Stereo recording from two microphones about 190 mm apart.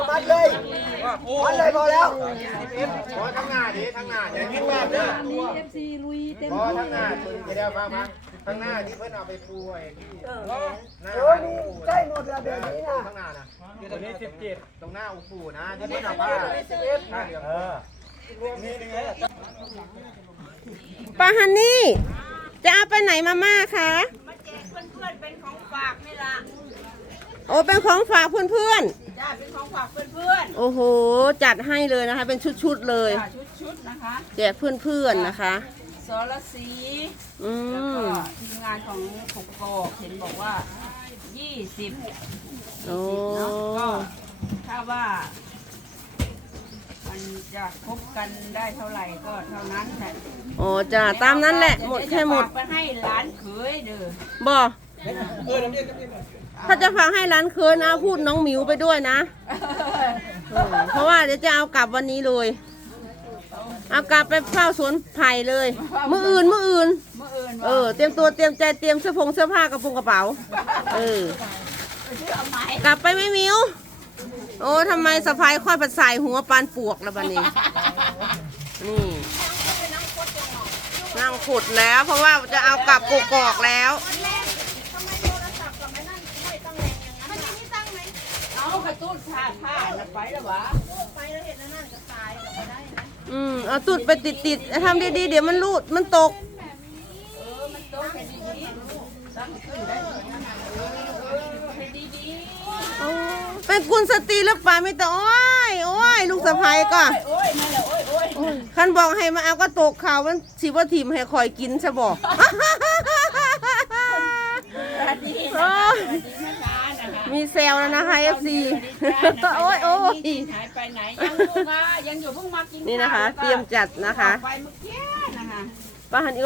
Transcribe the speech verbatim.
มัดเลยมัดเลยพอแล้วพอทั้งหน้าดิทั้งหน้าอย่าคิดแบบนี้เอฟซีลุยเต็มพอทั้งหน้าเดี๋ยวฟังฟังทั้งหน้าที่เพื่อนเอาไปปูไอ้ที่เออนี่ใช่หมดแล้วเดี๋ยวนี้นะทั้งหน้านะตรงนี้สิบเจ็ดตรงหน้าอุปูนะที่เพื่อนเอาไปเออป้าฮันนี่จะเอาไปไหนมาม่าคะมาแจกเพื่อนๆเป็นของฝากนี่ละโอ้เป็นของฝากเพื่อนๆจ้าเป็นของฝากเพื่อนๆโอ้โหจัดให้เลยนะคะเป็นชุดๆเลยชุดๆนะคะแจกเพื่อนๆนะคะสรศรีแล้วก็ทีมงานของกกอกเห็นบอกว่ายี่สิบโอ้ก็ถ้าว่ามันจะคบกันได้เท่าไหร่ก็เท่านั้นแหละโอ้จ้าตามนั้นแหละหมดแค่หมดไปให้ร้านเขยเด้อบ่ถ้าจะฟังให้ร้านเขยนะพูดน้องหมิวไปด้วยนะเพราะว่าเดี๋ยวจะเอากลับวันนี้เลยเอากลับไปเฝ้าสวนไผ่เลยมื้ออื่นมื้ออื่นเออเตรียมตัวเตรียมใจเตรียมเสื้อผงเสื้อผ้ากระโปรงกระเป๋าเออกลับไปไม่มิวโอ้ทำไมสะพายค่อยปัดสายหัวปานปวกแล้วบัดนี้นี่นั่งขุดแล้วเพราะว่าจะเอากลับกกอกแล้วเอากระตุ้นผ้าผ้าไปแล้ววะไปแล้วเห็นนั่นก็ตายก็ได้นะอืมเอาตุ้นไปติดติดทำดีๆเดี๋ยวมันรูดมันตกเออมันตกแค่ดีๆตั้งขึ้นได้แค่ดีๆเป็นกุลสตรีหรือเปล่าไม่ต้องโอ้ยโอ้ยลูกสะใภ้ก็โอ้ยนั่นแหละโอ้ยโอ้ยคันบอกให้มาเอาก็ตกข่าวมันสิว่าทีมให้คอยกินใช่บอกมีเซลแล้วนะคะ เอฟ ซี โอ้ยโอ้ยหายไปไหนยังอยู่ค่ะยังอยู่เพิ่งมากินนี่นะคะเตรียมจัดนะคะไปเมื่อกี้นะคะป้าฮัน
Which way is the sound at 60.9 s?
5° left (ahead or behind).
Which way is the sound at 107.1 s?
30° left (ahead or behind).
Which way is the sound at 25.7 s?
5° left (ahead or behind).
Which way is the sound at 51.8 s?
15° left (ahead or behind).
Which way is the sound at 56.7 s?
5° left (ahead or behind).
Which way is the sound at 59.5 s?
15° left (ahead or behind).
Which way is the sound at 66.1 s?
5° left (ahead or behind).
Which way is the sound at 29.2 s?
15° left (ahead or behind).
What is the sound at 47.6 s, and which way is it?
A woman's voice, 10° left (ahead or behind).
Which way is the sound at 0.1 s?
Centre (ahead or behind).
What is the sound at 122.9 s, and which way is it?
A woman's voice, 5° left (ahead or behind).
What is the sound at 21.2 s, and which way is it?
Speech, 5° left (ahead or behind).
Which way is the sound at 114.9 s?
20° left (ahead or behind).